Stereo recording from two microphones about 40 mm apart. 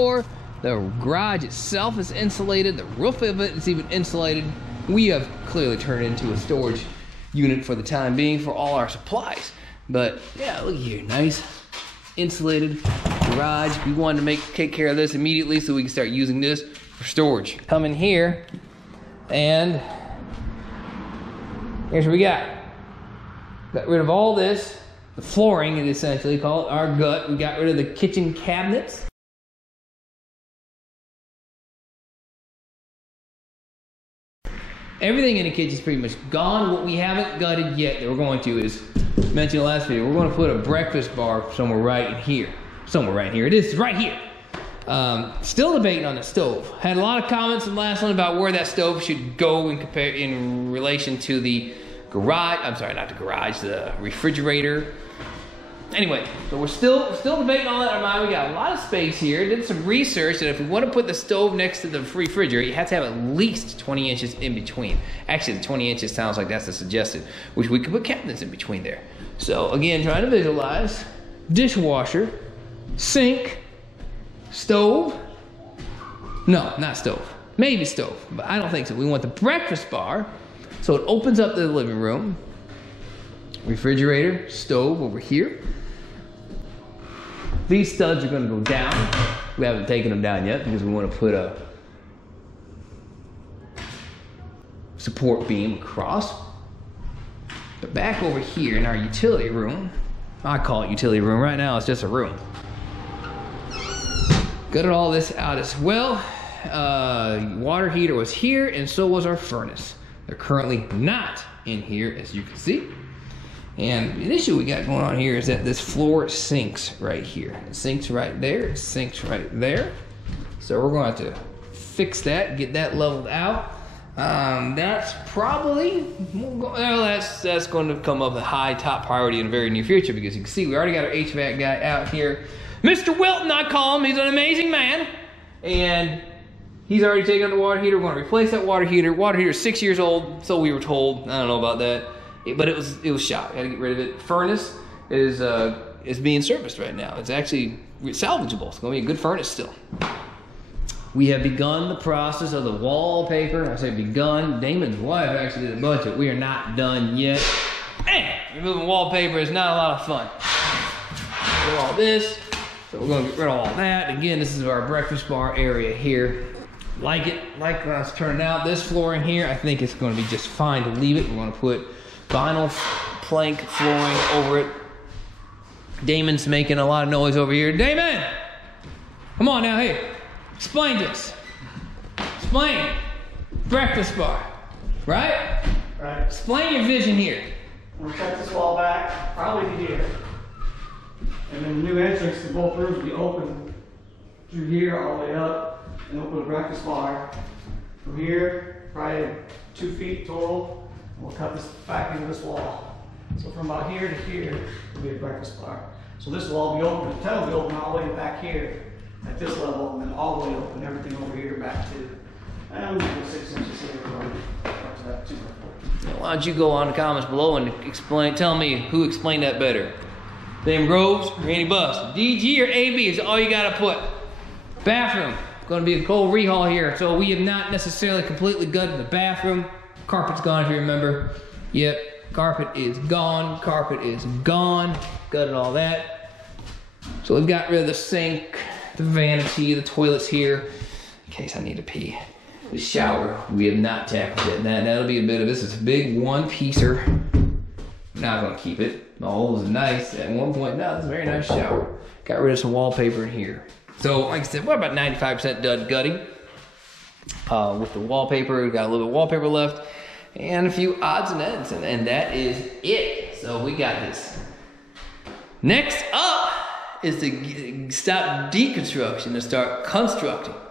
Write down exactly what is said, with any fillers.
The garage itself is insulated. The roof of it is even insulated. We have clearly turned it into a storage unit for the time being for all our supplies. But yeah, look here, nice insulated garage. We wanted to make take care of this immediately so we can start using this for storage. Come in here, and here's what we got. Got rid of all this. The flooring is essentially called our gut. We got rid of the kitchen cabinets. Everything in the kitchen is pretty much gone. What we haven't gutted yet that we're going to is, mentioned in the last video, we're going to put a breakfast bar somewhere right in here. Somewhere right here. It is right here. Um, still debating on the stove. Had a lot of comments in the last one about where that stove should go in, compare, in relation to the garage. I'm sorry, not the garage, the refrigerator. Anyway, so we're still still debating on that in our mind. We got a lot of space here. Did some research that if we want to put the stove next to the refrigerator, you have to have at least twenty inches in between. Actually, the twenty inches sounds like that's the suggested, which we could put cabinets in between there. So again, trying to visualize: dishwasher, sink, stove. No, not stove. Maybe stove, but I don't think so. We want the breakfast bar, so it opens up to the living room. Refrigerator, stove over here. These studs are going to go down. We haven't taken them down yet because we want to put a support beam across. But back over here in our utility room, I call it utility room. Right now it's just a room. Gutted all this out as well. Uh, water heater was here, and so was our furnace. They're currently not in here, as you can see. And the issue we got going on here is that this floor sinks right here. It sinks right there, it sinks right there. So we're going to have to fix that, get that leveled out. Um, that's probably, well, that's, that's going to come up a high top priority in the very near future, because you can see we already got our H V A C guy out here. Mister Wilton, I call him, he's an amazing man. And he's already taken up the water heater. We're going to replace that water heater. Water heater is six years old, so we were told. I don't know about that. It, but it was it was shot. Got to get rid of it. Furnace is uh, is being serviced right now. It's actually salvageable. It's going to be a good furnace still. We have begun the process of the wallpaper. I say begun. Damon's wife actually did a bunch of it. We are not done yet. Man, removing wallpaper is not a lot of fun. Get all this. So we're going to get rid of all that. Again, this is our breakfast bar area here. Like it, like when I was turning out. This flooring here, I think it's going to be just fine to leave it. We're going to put vinyl plank flooring over it. Damon's making a lot of noise over here. Damon! Come on now, hey. Explain this. Explain. Breakfast bar. Right? Right. Explain your vision here. We'll cut this wall back, probably to here. And then the new entrance to both rooms will be open through here all the way up, and open a breakfast bar. From here, probably two feet total. We'll cut this back into this wall. So from about here to here will be a breakfast bar. So this will all be open. The tent will be open all the way back here at this level, and then all the way open, everything over here back to, and we'll go six inches here, up to that two by four. Why don't you go on the comments below and explain, tell me who explained that better. Damon Groves, Randy Buss. D G or A B is all you gotta put. Bathroom, gonna be a cold rehaul here. So we have not necessarily completely gutted the bathroom. Carpet's gone, if you remember. Yep, carpet is gone, carpet is gone. Gutted all that. So we've got rid of the sink, the vanity, the toilets here, in case I need to pee. The shower, we have not tackled it. That, that'll be a bit of this. It's a big one-piecer. Not gonna keep it. Oh, it was nice. At one point, no, it's a very nice shower. Got rid of some wallpaper in here. So, like I said, we're about ninety-five percent done gutting. Uh, with the wallpaper, we've got a little bit of wallpaper left, and a few odds and ends, and, and that is it. So we got this. Next up is to stop deconstruction and start constructing.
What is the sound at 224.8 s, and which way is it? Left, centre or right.
A man's voice, centre.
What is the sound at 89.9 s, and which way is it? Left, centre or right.
Speech, centre.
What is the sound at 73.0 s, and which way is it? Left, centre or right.
Speech, centre.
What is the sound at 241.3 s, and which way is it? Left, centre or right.
Speech, centre.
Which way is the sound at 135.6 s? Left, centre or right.
Right.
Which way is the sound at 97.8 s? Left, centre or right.
Centre.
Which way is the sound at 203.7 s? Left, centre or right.
Right.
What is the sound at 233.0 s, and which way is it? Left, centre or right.
A man's voice, right.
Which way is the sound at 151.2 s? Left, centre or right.
Right.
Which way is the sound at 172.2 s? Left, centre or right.
Centre.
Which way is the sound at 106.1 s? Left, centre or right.
Right.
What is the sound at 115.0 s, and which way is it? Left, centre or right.
A man's voice, centre.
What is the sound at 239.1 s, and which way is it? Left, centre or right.
Speech, right.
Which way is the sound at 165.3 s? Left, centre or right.
Right.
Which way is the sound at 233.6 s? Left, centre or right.
Right.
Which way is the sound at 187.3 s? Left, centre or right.
Right.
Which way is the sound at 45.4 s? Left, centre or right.
Right.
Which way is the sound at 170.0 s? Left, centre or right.
Centre.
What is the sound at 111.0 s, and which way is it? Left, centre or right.
Speech, right.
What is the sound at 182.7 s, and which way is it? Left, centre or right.
A man's voice, centre.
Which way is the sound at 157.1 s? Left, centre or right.
Right.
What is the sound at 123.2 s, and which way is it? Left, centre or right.
Speech, right.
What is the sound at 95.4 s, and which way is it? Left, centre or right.
Speech, centre.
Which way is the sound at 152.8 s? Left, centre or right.
Right.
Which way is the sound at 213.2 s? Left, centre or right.
Right.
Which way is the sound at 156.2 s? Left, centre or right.
Right.